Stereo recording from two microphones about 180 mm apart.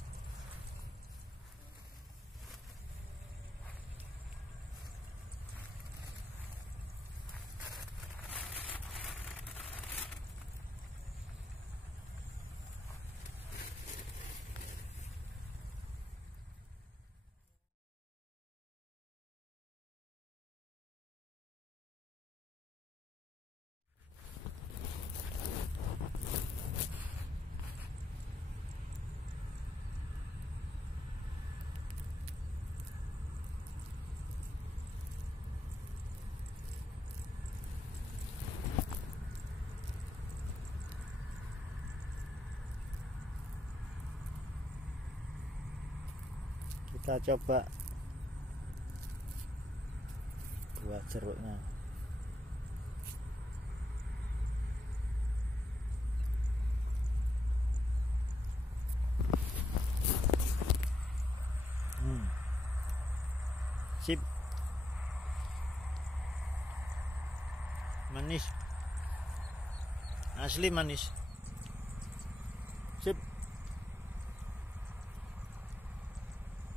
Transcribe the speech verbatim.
Kita coba buat jeruknya. Hmm. Sip. Manis. Asli manis. Sip.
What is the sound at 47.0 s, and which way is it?
Speech, 50° right (ahead or behind).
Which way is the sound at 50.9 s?
55° right (ahead or behind).